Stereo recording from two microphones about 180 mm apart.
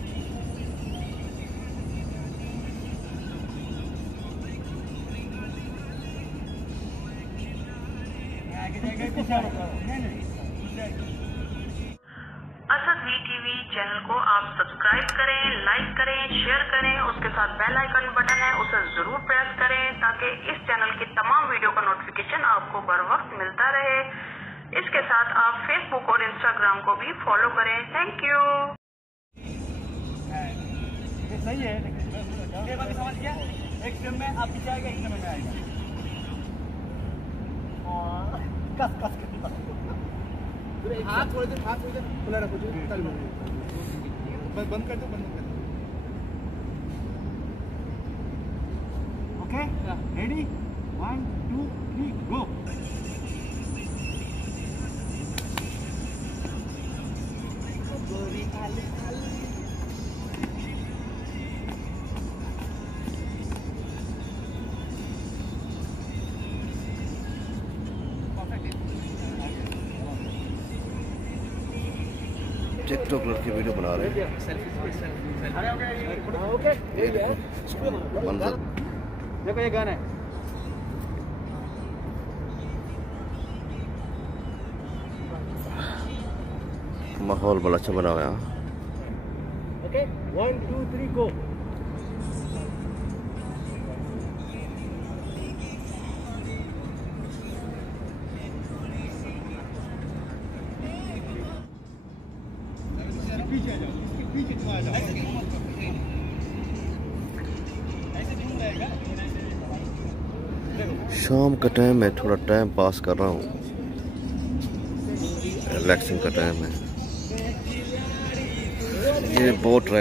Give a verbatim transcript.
Asad V TV channel को आप subscribe करें, लाइक करें, शेयर करें, उसके साथ बेल आइकन बटन है उसे जरूर प्रेस करें ताकि इस चैनल की तमाम वीडियो का नोटिफिकेशन आपको बर वक्त मिलता रहे। इसके साथ आप फेसबुक और इंस्टाग्राम को भी फॉलो करें। Thank you. सही है, समझ गया। एक स्टेप में आप पीछे आएगा, एक स्टेप में आएगा और कस कस के हाथ थोड़ी देर हाथ थोड़ी देर खुला रखो जी। बंद कर दो, बंद कर दो। Okay, ready, one two three go. TikTok की वीडियो बना रहे हैं। मंजर देखो, ये गाना है। माहौल बड़ा अच्छा बना हुआ है। Okay, one two three go. पीछे आ जाओ, इसके पीछे तुम आ जाओ। ऐसे क्यों मत करो, ऐसे क्यों रहेगा। शाम का टाइम है, थोड़ा टाइम पास कर रहा हूँ। रिलैक्सिंग का टाइम है। ये बोट राइड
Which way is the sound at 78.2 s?
Centre (ahead or behind).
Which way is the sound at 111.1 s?
20° right (ahead or behind).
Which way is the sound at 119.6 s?
Centre (ahead or behind).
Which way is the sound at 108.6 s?
45° left (ahead or behind).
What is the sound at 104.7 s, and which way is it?
Speech, 35° left (ahead or behind).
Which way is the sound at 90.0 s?
45° left (ahead or behind).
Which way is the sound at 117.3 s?
60° left (ahead or behind).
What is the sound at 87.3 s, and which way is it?
Speech, 10° right (ahead or behind).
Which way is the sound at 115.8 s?
10° left (ahead or behind).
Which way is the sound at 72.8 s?
10° right (ahead or behind).